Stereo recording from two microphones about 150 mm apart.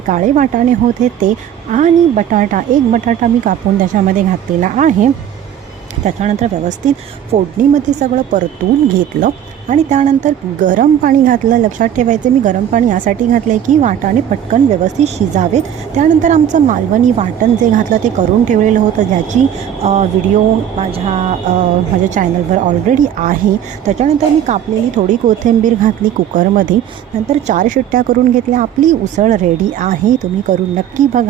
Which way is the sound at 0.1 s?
60° right (ahead or behind).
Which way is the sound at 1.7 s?
55° right (ahead or behind).